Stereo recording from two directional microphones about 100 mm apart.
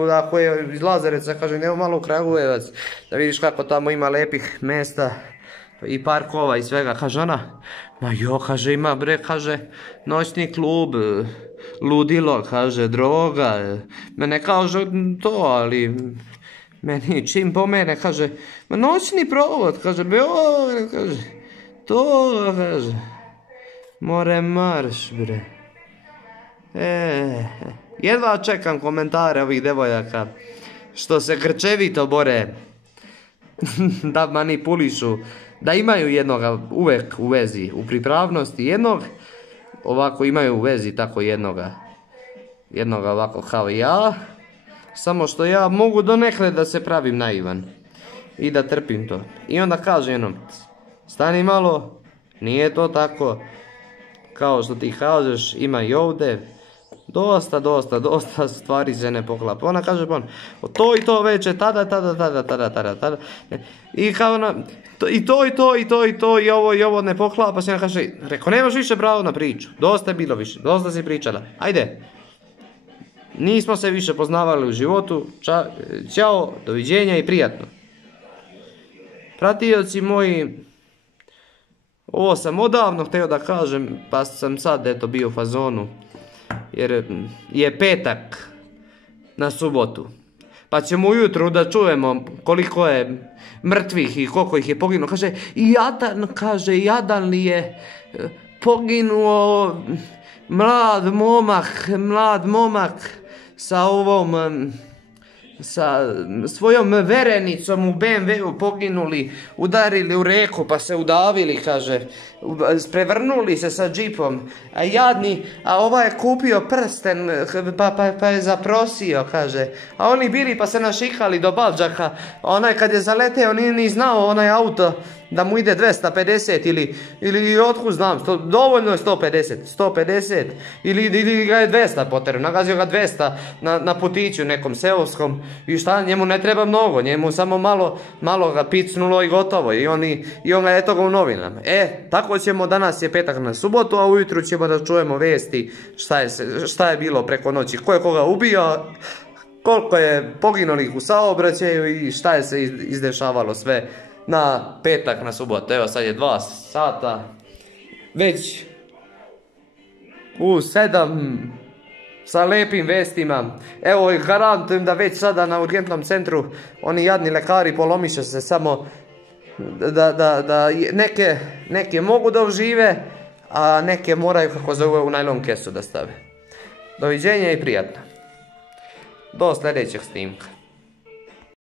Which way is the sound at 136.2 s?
15° right (ahead or behind).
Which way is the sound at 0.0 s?
35° right (ahead or behind).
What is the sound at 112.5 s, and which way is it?
A man's voice, 30° right (ahead or behind).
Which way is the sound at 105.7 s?
10° left (ahead or behind).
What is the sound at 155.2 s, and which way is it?
Speech, centre (ahead or behind).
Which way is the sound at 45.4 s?
25° left (ahead or behind).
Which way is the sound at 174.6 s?
15° right (ahead or behind).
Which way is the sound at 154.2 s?
35° right (ahead or behind).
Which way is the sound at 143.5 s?
35° right (ahead or behind).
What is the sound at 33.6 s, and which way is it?
A man's voice, 15° left (ahead or behind).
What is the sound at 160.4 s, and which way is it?
Speech, 55° right (ahead or behind).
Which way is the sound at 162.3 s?
25° right (ahead or behind).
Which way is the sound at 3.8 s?
40° right (ahead or behind).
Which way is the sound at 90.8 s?
5° right (ahead or behind).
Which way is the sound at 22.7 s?
30° left (ahead or behind).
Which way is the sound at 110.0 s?
50° right (ahead or behind).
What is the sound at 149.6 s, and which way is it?
A man's voice, 45° right (ahead or behind).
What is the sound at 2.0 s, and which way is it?
Speech, 55° right (ahead or behind).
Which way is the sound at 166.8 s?
35° right (ahead or behind).